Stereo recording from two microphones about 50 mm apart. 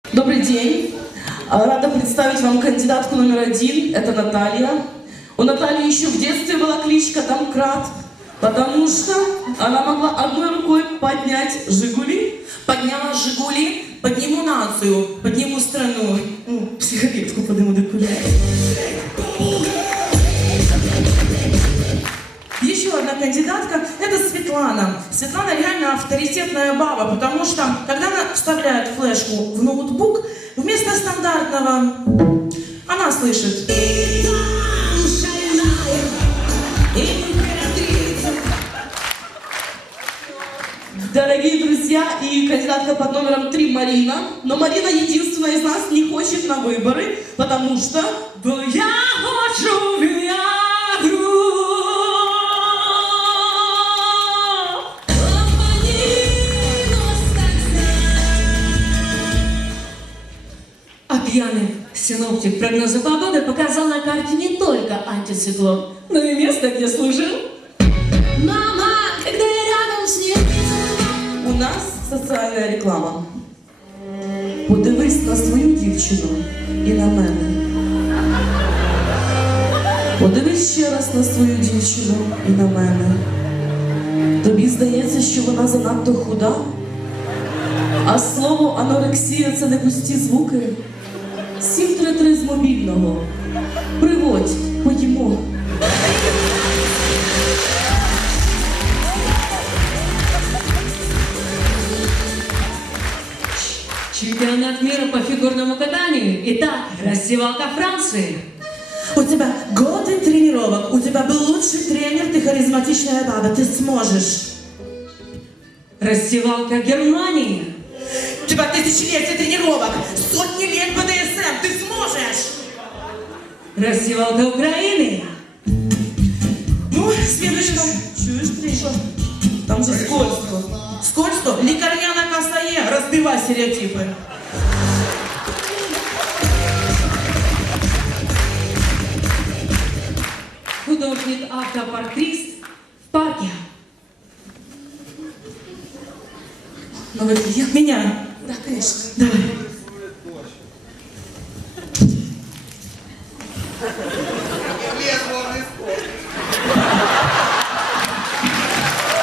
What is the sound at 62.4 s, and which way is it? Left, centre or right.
A man's voice, centre.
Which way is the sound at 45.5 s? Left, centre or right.
Centre.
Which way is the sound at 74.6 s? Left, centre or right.
Centre.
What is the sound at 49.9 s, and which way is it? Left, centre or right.
Singing, centre.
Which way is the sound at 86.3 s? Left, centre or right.
Centre.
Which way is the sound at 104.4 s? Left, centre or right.
Centre.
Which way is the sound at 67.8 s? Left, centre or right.
Centre.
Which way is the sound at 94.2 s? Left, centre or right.
Centre.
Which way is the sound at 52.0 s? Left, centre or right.
Centre.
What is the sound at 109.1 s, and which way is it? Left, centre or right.
Speech, centre.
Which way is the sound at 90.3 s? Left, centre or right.
Centre.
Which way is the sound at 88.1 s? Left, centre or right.
Centre.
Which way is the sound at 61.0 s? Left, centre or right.
Centre.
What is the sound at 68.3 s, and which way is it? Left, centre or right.
Music, centre.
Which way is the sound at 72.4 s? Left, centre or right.
Centre.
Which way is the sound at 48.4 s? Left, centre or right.
Centre.